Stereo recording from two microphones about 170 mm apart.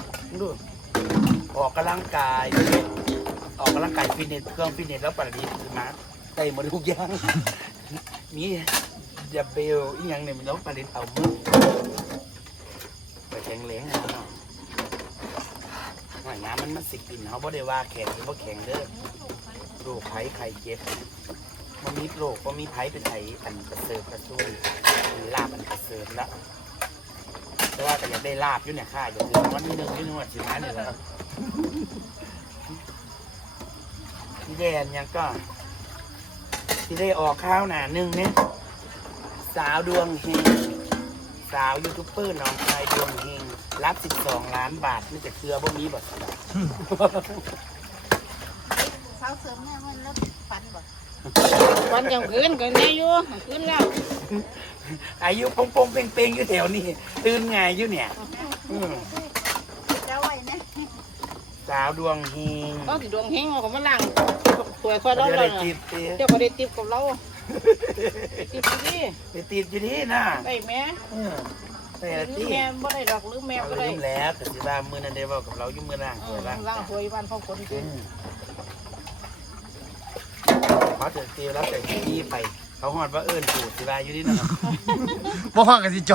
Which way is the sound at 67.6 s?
10° right (ahead or behind).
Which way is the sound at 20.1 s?
10° right (ahead or behind).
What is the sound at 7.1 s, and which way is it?
Speech, centre (ahead or behind).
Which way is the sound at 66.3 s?
35° right (ahead or behind).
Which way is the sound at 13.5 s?
5° right (ahead or behind).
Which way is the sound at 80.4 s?
Centre (ahead or behind).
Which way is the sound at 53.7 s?
Centre (ahead or behind).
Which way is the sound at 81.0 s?
Centre (ahead or behind).